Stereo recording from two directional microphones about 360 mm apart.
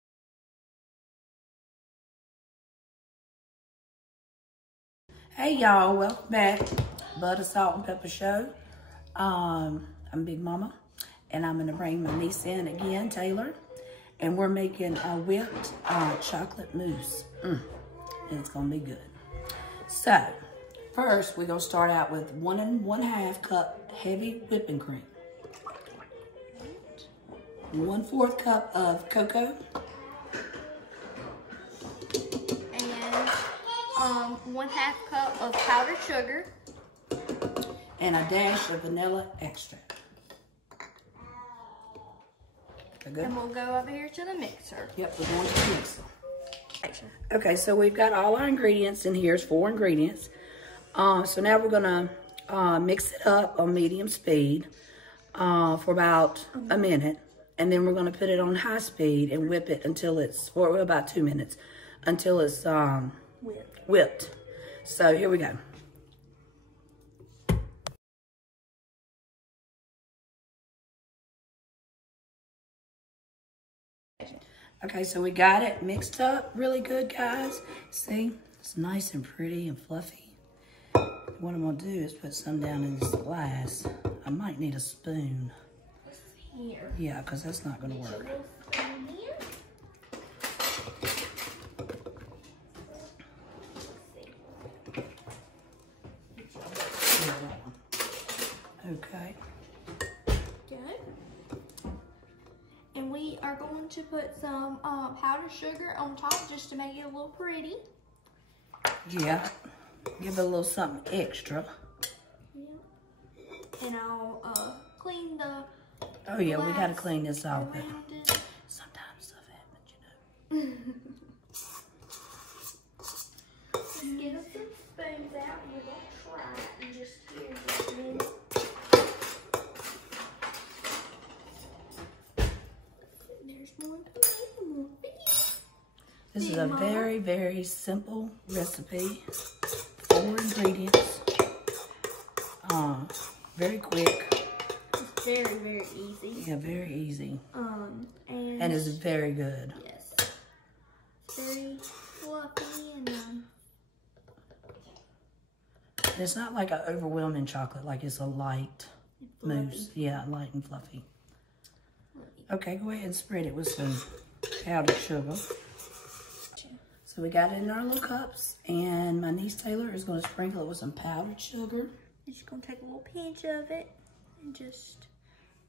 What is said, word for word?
Hey y'all, welcome back. Butter, Salt, and Pepper Show. Um, I'm Big Mama, and I'm gonna bring my niece in again, Taylor, and we're making a whipped uh, chocolate mousse. Mm, and it's gonna be good. So, first we're gonna start out with one and one half cup heavy whipping cream, one fourth cup of cocoa, Um, one half cup of powdered sugar. And a dash of vanilla extract. Good? And we'll go over here to the mixer. Yep, we're going to the mixer. Okay, so we've got all our ingredients in here. It's four ingredients. Um, so now we're gonna uh, mix it up on medium speed uh, for about a minute. And then we're gonna put it on high speed and whip it until it's, for about two minutes, until it's um, whipped. Whipped. So here we go. Okay, so we got it mixed up really good, guys. See, it's nice and pretty and fluffy. What I'm gonna do is put some down in this glass. I might need a spoon. Here. Yeah, because that's not gonna work. Okay. Good. And we are going to put some um, powdered sugar on top just to make it a little pretty. Yeah. Give it a little something extra. Yeah. And I'll uh, clean the Oh yeah, we gotta clean this off. Sometimes stuff happens, you know. Let's get us some spoons out and we're gonna try it in just here just a minute. This is a very, very simple recipe. Four ingredients. Uh, very quick. It's very, very easy. Yeah, very easy. Um, and, and it's very good. Yes. Very fluffy and um. It's not like an overwhelming chocolate. Like it's a light mousse. Yeah, light and fluffy. Okay, go ahead and spread it with some powdered sugar. So we got it in our little cups, and my niece Taylor is going to sprinkle it with some powdered sugar. I'm just going to take a little pinch of it and just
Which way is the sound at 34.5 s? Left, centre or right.
Centre.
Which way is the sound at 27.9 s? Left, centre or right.
Centre.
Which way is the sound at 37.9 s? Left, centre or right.
Centre.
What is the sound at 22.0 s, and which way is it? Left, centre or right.
Speech, centre.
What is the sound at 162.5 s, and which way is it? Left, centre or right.
Speech, centre.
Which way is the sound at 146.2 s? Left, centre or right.
Centre.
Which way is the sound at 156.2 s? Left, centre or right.
Centre.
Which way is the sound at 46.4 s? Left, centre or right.
Centre.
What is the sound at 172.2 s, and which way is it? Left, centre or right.
A woman's voice, centre.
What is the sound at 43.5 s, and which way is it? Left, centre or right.
A woman's voice, centre.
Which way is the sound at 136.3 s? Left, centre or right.
Centre.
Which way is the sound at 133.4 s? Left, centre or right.
Centre.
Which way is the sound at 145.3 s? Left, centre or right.
Centre.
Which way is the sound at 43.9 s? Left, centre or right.
Centre.